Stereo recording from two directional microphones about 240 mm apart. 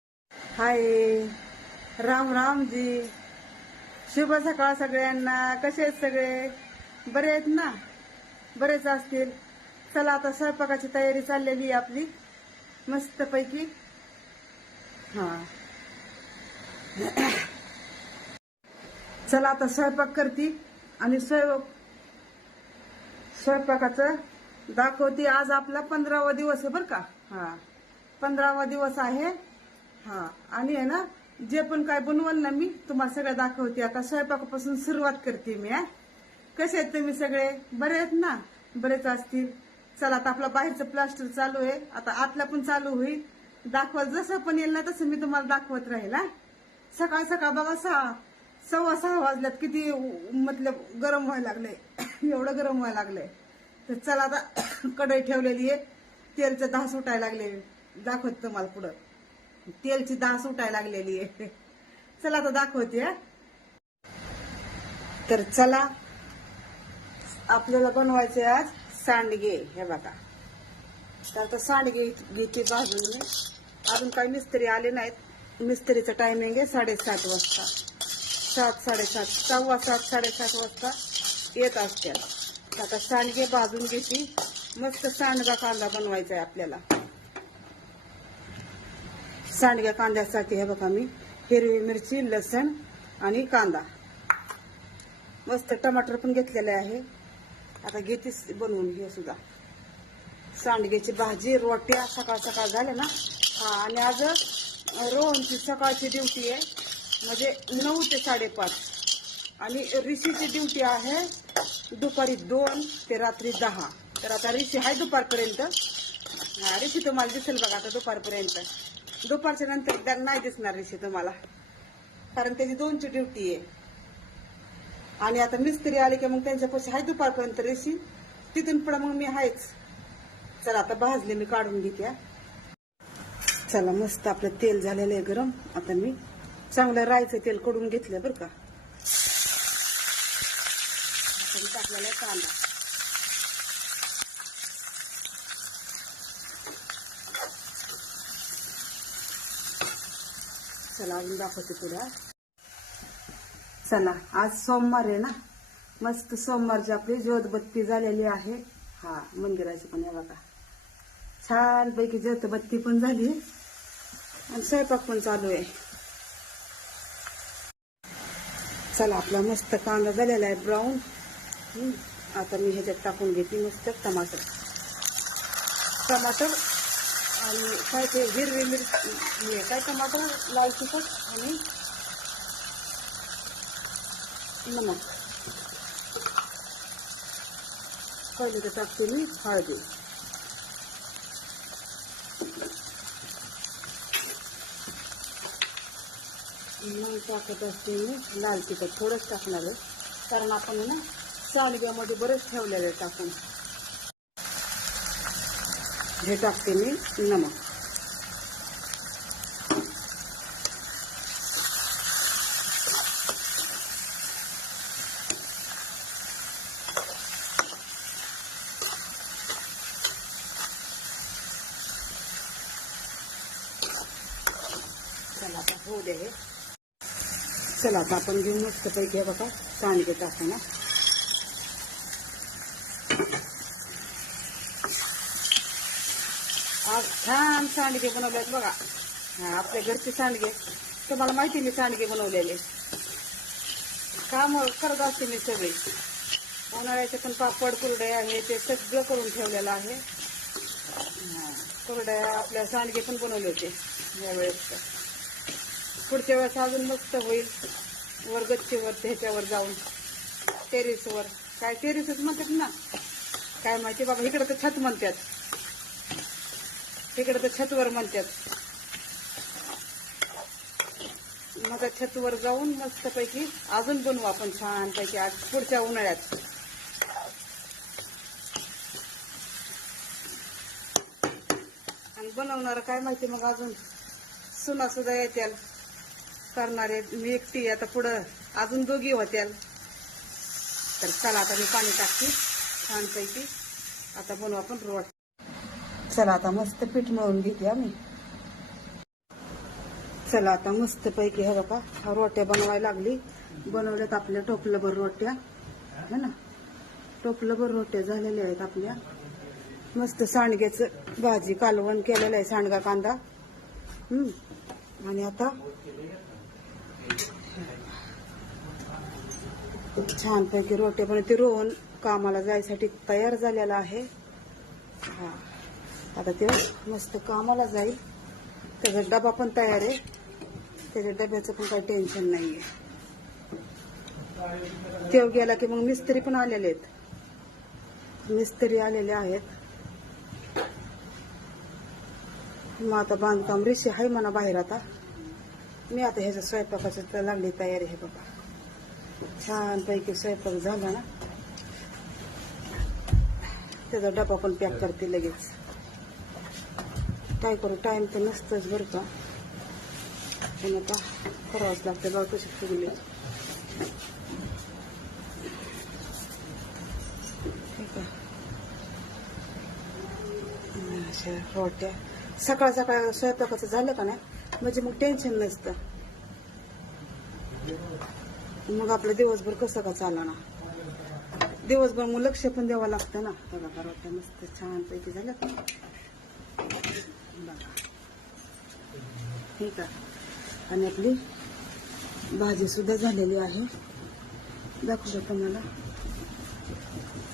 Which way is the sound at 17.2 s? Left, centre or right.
Centre.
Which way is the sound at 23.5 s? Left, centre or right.
Centre.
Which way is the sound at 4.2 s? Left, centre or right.
Centre.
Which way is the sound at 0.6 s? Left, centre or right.
Centre.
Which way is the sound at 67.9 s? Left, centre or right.
Centre.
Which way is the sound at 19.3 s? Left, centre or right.
Centre.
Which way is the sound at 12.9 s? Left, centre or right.
Centre.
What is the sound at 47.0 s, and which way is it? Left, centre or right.
A woman's voice, centre.